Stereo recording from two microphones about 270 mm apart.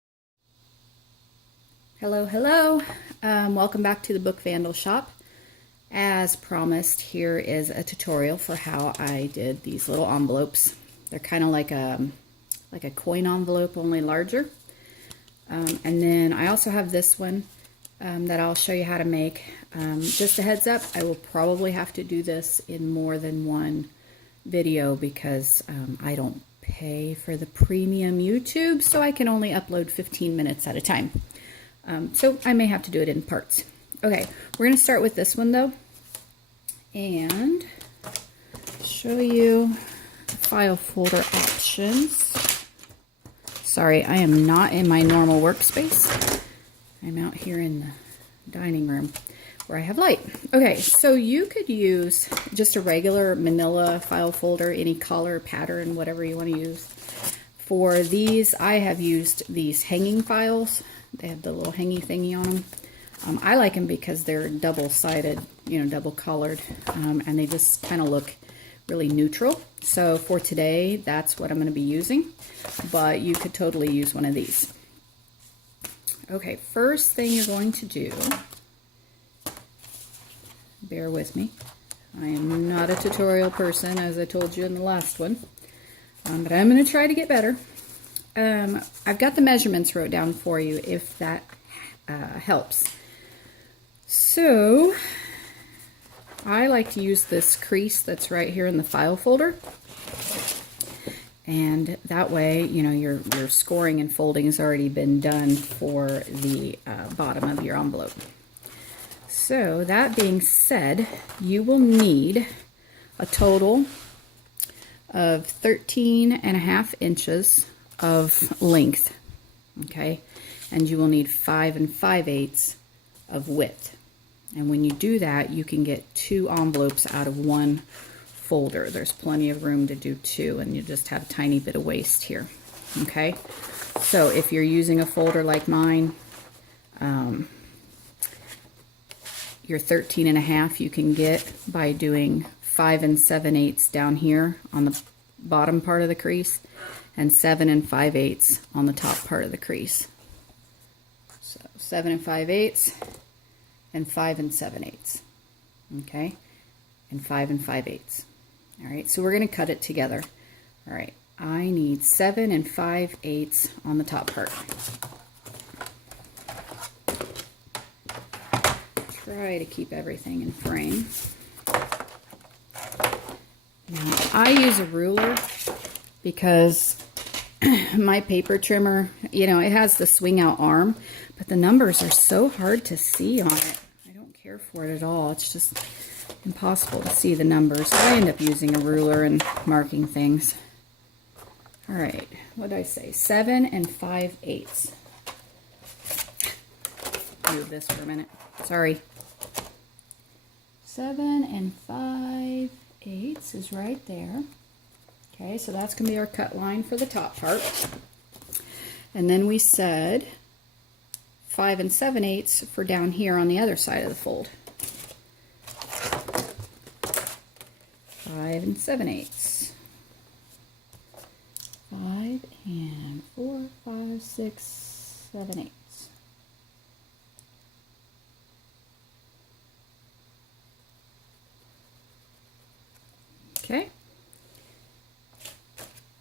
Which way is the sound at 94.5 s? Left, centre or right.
Left.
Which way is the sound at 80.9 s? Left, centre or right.
Left.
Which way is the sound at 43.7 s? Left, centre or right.
Left.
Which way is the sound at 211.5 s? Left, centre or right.
Left.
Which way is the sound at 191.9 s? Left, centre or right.
Left.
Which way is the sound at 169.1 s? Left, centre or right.
Left.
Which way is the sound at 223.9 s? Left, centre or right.
Left.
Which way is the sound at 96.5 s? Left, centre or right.
Left.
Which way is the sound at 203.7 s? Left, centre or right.
Left.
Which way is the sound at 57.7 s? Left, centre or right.
Left.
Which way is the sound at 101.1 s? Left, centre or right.
Left.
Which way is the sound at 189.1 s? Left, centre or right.
Left.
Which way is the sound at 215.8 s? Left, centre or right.
Centre.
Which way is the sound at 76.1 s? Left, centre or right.
Left.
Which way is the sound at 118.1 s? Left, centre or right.
Left.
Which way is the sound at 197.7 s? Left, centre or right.
Left.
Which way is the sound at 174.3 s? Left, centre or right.
Left.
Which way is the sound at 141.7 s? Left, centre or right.
Left.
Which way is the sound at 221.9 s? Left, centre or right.
Left.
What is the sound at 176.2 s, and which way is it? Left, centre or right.
Speech, left.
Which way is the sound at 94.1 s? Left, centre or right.
Left.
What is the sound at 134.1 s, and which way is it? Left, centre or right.
Speech, left.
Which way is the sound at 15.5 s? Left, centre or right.
Left.